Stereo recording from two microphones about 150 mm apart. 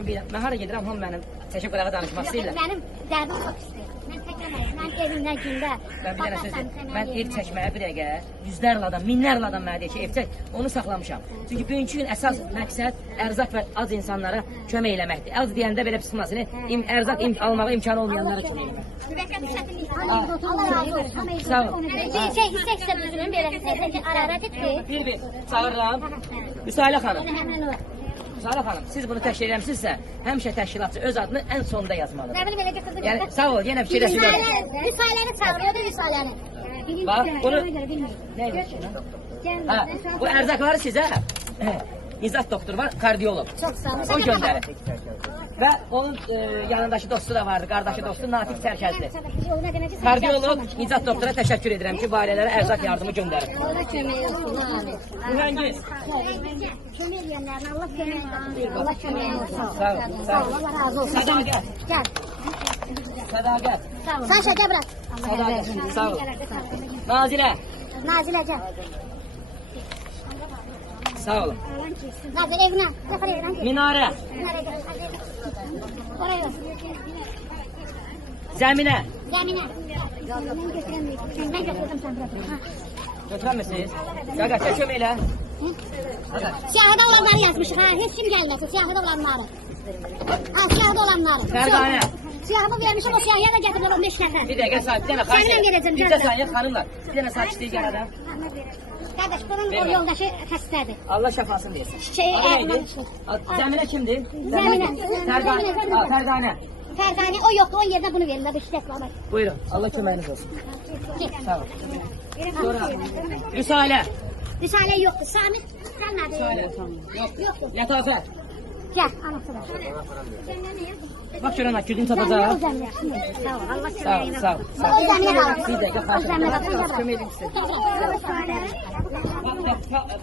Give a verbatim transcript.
Mən hara gedirəm, hamı mənim çəkin qırağa danışmaq istəyirlər. Mənim dərdim çox istəyir. Mən təkləməyəm, mən evimdən gündə. Mən bir dənə söz mən ev çəkməyə bir dəqiqə, yüzlərlə adam, minlərlə adam mənə deyir ki, ev çək, onu saxlamışam. Çünki bugünkü gün əsas məqsəd ərzaq və az insanlara kömək eləməkdir. Az deyəndə belə pis olmasın, ərzaq almağa imkanı olmayanlara kömək eləmək. Allah razı olsun. Sağ ol. Şey, hissə hissə üzrünün belə hissə ararat etdir. Bir-bir, çağırıram. Müsailə xanım. Müsailə xanım, siz bunu təşkil eləmişsinizsə, həmişə təşkilatçı öz adını ən sonunda yazmalıdır. Nə bilim, elə götürdüm. Yəni, sağ ol, yenə fikirləşin. Müsailəni çağırıyordur, müsailəni. Bax, bunu... Neymiş? Bu ərzaqları sizə İzzət doktor var, kardiyolog. Çox sağ olun. O göndərir. Və onun yanındakı dostu da vardı, qardaşı dostu Natiq Sərkəzli. Kardiyolog İzzət doktora təşəkkür edirəm ki, bu ailələrə ərzaq yardımı göndərir. Allah kömək olsun. Mühəngiz. Kömək eləyənlərin Allah kömək olsun. Allah kömək olsun. Sağ ol. Sağ ol. Allah razı olsun. Sədaqət. Gəl. Sədaqət. Sağ ol. Saşa gəl bırak. Sədaqət. Sağ ol. Nazilə. Nazilə gəl. Sağ olun. Nazil evine. Minare. Zemine. Zemine. Ben götürdüm sen bırak. Götüremezsiniz. Sakat çek kömeyle. Siyahıda olanları yazmışıq ha. Hiç kim gelmesin. Siyahıda olanları. Ha siyahıda olanları. Fergane. Siyahımı vermişim o siyahıya da getirdim on beş nəfər. Bir dəqiqə saat. Bir dənə xahiş edirəm. Bir dənə saniyə xanımlar. Bir dənə saat istəyir gəl adam. Kardeş bunun o yoldaşı xəstədir. Allah şəfasını versin. Şey, Cəmilə kimdir? Cəmilə. Fərqanə. Fərqanə. Fərqanə o yoxdur, o yerdə bunu verirlər, bu şidətlə alır. Buyurun, Allah köməyiniz olsun. Sağ ol. Sonra, Rüsalə. Rüsalə yoxdur, Samit, sən nədir? Yoxdur. Lətafət. Gəl, anası da. Bak şöyle nak, güdüm tapacağım. Sağ ol, Allah köməyinə. Sağ ol, sağ ol. Bir dəqiqə, xahiş edirəm. Köməyim sizə.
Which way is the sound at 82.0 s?
30° right (ahead or behind).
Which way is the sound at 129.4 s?
50° right (ahead or behind).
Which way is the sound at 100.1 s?
65° left (ahead or behind).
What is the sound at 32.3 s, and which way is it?
A woman's voice, 15° left (ahead or behind).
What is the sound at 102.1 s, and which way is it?
A woman's voice, 45° left (ahead or behind).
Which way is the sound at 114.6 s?
55° right (ahead or behind).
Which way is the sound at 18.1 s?
30° right (ahead or behind).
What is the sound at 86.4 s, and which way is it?
Speech, 30° right (ahead or behind).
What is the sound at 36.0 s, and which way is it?
A woman's voice, 25° left (ahead or behind).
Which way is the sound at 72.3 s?
25° right (ahead or behind).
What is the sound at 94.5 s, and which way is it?
Speech, centre (ahead or behind).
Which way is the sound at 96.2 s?
25° right (ahead or behind).